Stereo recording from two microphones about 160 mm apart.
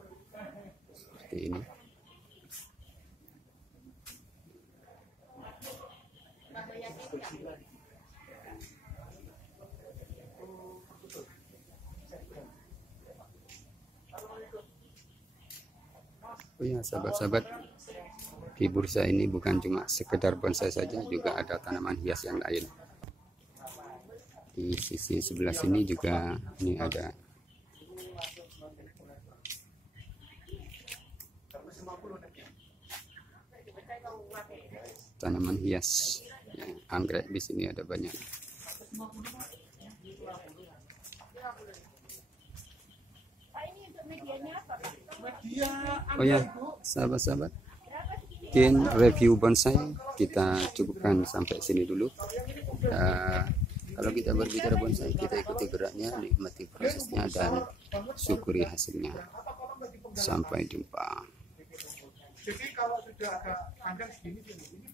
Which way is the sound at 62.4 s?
50° left (ahead or behind).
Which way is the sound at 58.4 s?
Centre (ahead or behind).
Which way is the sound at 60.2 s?
Centre (ahead or behind).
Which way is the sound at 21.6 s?
Centre (ahead or behind).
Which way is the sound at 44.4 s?
35° right (ahead or behind).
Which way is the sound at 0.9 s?
Centre (ahead or behind).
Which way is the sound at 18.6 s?
5° left (ahead or behind).